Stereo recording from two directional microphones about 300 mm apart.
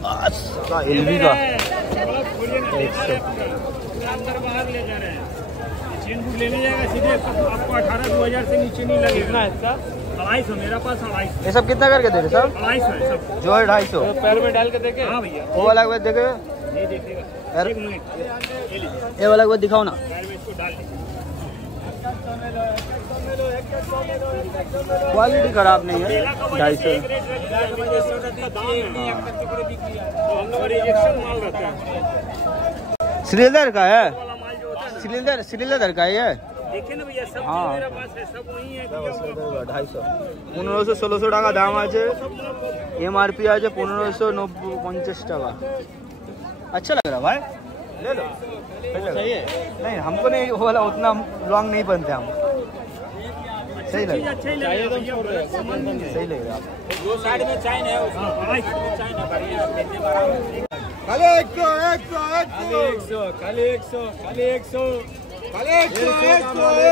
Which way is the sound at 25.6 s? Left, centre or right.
Centre.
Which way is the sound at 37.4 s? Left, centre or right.
Centre.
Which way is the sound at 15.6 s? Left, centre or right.
Centre.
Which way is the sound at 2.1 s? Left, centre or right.
Left.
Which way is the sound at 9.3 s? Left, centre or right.
Left.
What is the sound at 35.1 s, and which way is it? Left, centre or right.
Speech, centre.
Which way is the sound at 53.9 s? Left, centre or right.
Centre.